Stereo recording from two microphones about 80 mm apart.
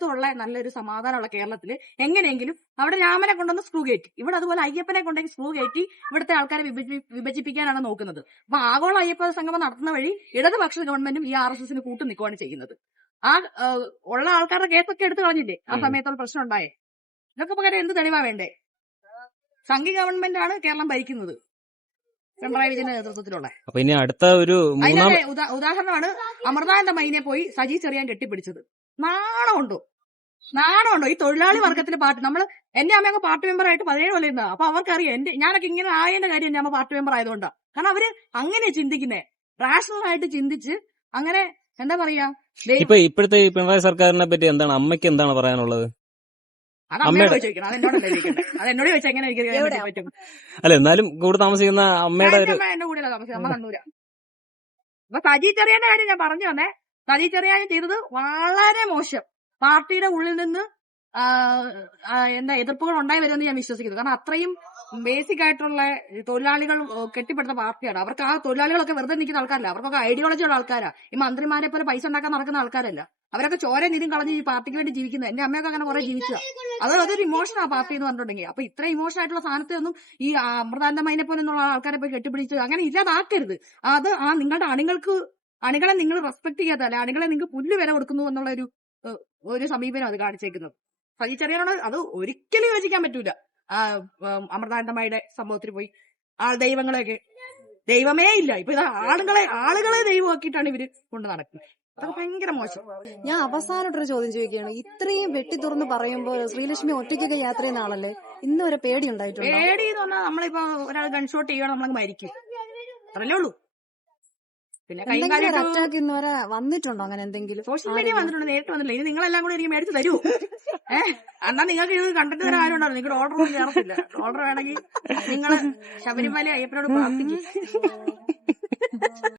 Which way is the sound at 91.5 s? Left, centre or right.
Right.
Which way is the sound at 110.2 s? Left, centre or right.
Right.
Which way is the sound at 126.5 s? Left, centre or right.
Right.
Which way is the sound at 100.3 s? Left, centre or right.
Right.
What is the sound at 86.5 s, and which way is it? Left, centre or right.
Speech, right.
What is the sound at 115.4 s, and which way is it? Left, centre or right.
A woman's voice, left.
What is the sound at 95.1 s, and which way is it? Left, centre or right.
Speech, right.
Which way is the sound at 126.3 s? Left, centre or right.
Right.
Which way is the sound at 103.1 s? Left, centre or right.
Left.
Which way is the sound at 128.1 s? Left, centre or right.
Right.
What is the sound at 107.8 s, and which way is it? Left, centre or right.
A woman's voice, left.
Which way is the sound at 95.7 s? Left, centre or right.
Right.